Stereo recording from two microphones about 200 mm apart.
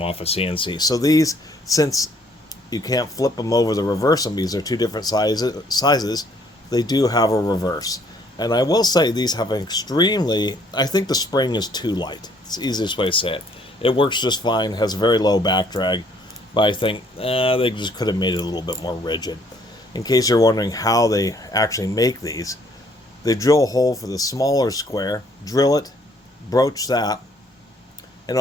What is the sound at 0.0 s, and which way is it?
Speech, 30° left (ahead or behind).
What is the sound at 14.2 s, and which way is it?
Speech, 20° left (ahead or behind).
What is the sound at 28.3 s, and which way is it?
Speech, 20° left (ahead or behind).